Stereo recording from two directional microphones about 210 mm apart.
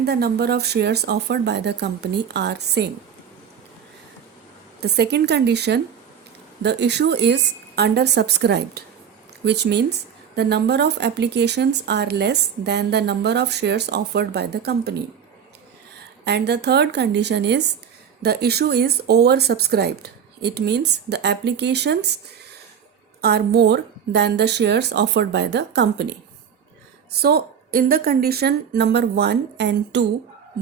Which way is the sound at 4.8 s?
50° right (ahead or behind).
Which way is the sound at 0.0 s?
50° right (ahead or behind).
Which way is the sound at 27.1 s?
50° right (ahead or behind).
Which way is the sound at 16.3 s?
50° right (ahead or behind).